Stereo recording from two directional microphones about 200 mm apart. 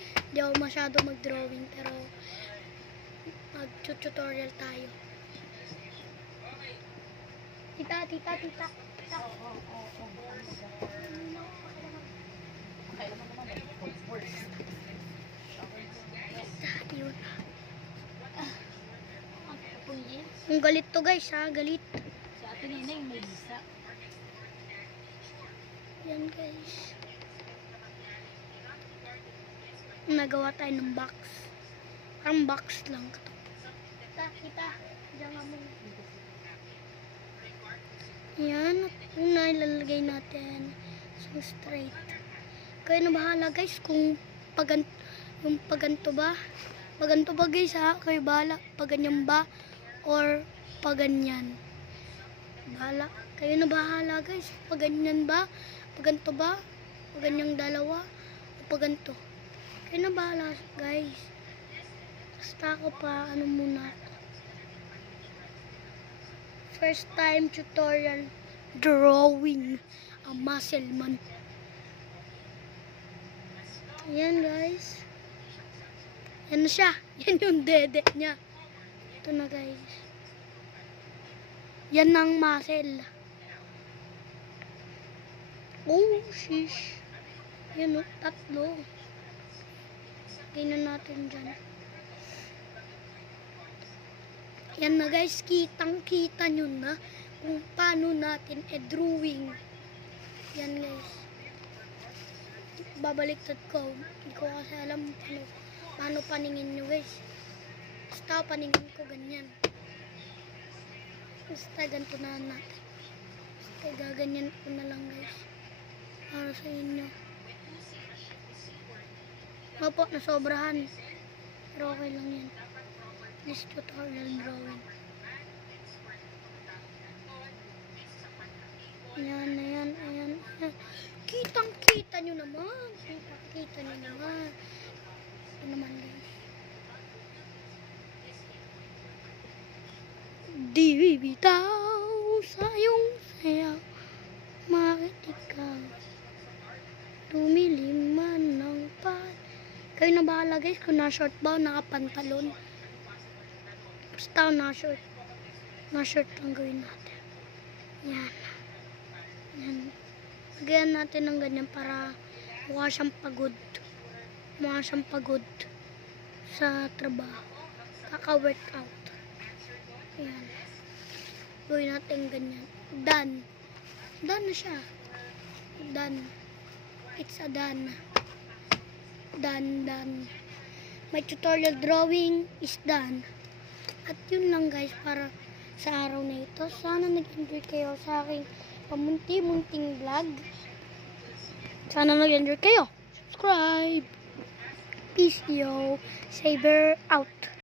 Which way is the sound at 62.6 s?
80° left.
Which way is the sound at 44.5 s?
55° left (ahead or behind).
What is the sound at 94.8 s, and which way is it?
Speech, 50° left (ahead or behind).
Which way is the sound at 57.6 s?
60° left (ahead or behind).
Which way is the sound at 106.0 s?
50° left (ahead or behind).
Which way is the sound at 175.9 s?
50° left (ahead or behind).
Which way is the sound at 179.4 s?
45° left (ahead or behind).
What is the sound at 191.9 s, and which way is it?
A child's voice, 15° left (ahead or behind).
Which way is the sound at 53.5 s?
75° left (ahead or behind).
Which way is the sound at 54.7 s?
55° left (ahead or behind).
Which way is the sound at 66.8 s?
65° left (ahead or behind).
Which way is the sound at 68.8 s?
70° left (ahead or behind).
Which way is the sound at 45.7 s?
55° left (ahead or behind).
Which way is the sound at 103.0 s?
45° left (ahead or behind).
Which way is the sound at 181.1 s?
40° left (ahead or behind).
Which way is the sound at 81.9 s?
60° left (ahead or behind).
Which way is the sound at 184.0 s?
50° left (ahead or behind).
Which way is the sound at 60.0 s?
65° left (ahead or behind).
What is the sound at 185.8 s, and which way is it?
Child singing, 30° left (ahead or behind).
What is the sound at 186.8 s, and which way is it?
Speech, 25° left (ahead or behind).